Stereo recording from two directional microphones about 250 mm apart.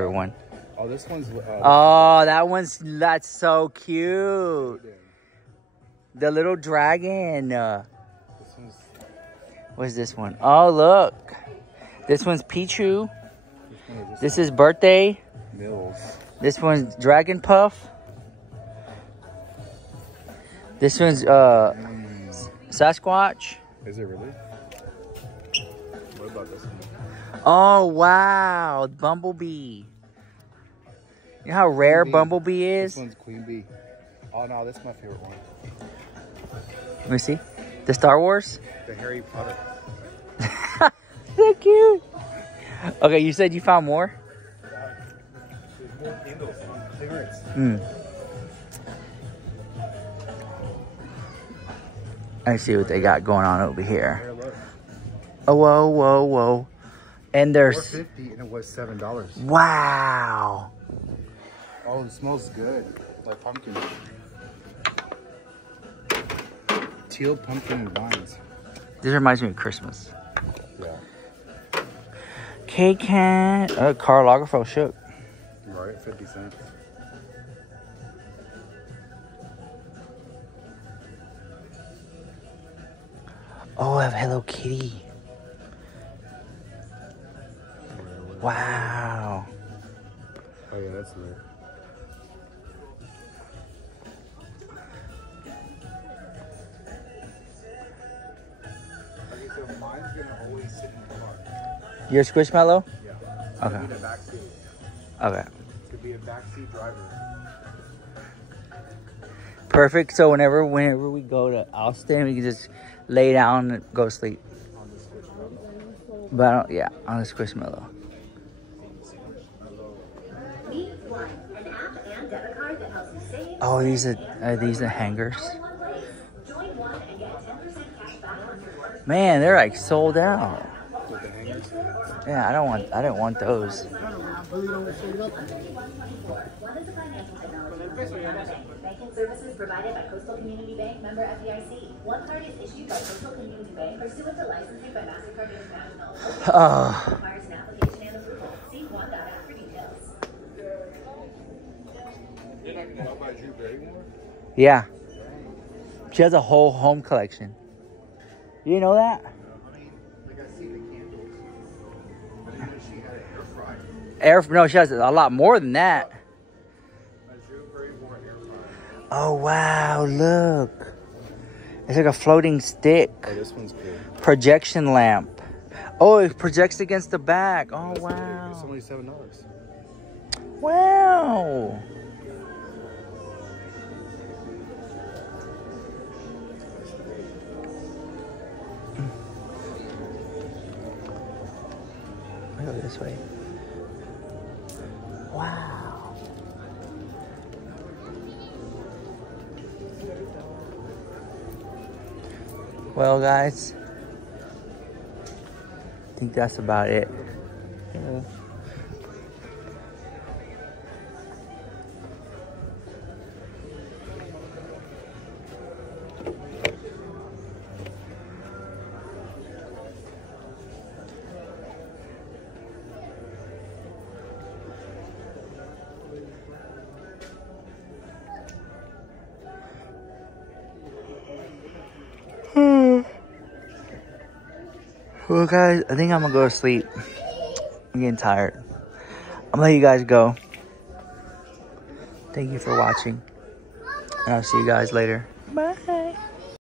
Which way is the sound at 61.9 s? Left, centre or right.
Right.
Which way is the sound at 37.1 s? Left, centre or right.
Centre.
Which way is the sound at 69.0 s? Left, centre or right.
Centre.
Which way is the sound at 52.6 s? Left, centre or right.
Centre.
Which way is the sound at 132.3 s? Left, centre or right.
Centre.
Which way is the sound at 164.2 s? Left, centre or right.
Centre.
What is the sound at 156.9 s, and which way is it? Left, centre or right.
A man's voice, centre.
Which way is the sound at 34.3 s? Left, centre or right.
Right.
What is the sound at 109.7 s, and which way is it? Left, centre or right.
Speech, centre.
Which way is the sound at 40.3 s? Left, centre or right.
Centre.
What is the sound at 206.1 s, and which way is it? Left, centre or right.
Speech, centre.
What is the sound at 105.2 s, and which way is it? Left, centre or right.
Speech, centre.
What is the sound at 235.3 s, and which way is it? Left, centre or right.
Speech, centre.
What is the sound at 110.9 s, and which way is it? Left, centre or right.
Speech, left.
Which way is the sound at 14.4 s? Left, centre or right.
Centre.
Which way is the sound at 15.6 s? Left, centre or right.
Right.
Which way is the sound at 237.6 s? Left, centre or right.
Centre.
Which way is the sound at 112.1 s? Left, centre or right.
Centre.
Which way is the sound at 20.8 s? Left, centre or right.
Centre.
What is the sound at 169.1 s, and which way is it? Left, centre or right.
Speech, centre.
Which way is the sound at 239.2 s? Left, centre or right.
Centre.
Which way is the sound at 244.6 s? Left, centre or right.
Centre.